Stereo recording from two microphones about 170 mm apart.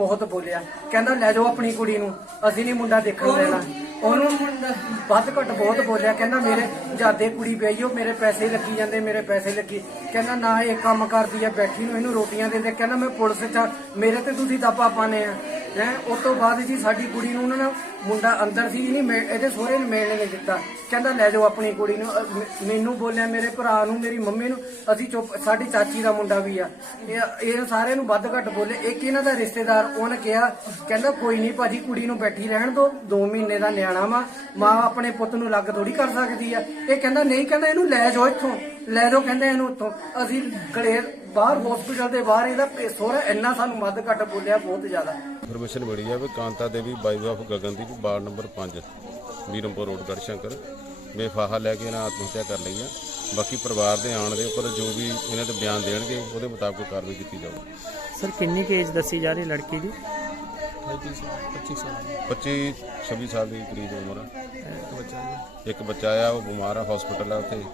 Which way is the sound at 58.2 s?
20° right (ahead or behind).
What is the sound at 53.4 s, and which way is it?
A man's voice, 5° left (ahead or behind).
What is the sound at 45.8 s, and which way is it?
A man's voice, 5° left (ahead or behind).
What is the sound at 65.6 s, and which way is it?
A man's voice, centre (ahead or behind).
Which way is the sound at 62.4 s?
Centre (ahead or behind).